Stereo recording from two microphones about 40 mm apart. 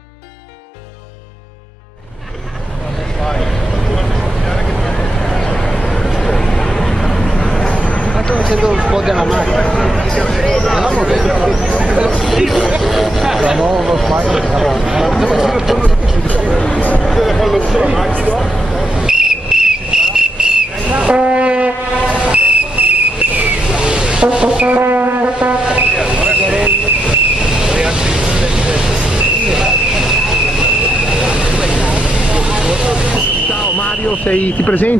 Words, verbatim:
Sto facendo un po' della macchina. La nuova macchina. Ciao Mario, sei, ti presenti?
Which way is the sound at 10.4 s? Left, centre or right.
Left.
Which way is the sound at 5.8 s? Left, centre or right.
Left.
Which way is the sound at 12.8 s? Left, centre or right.
Centre.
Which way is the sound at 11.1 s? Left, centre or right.
Centre.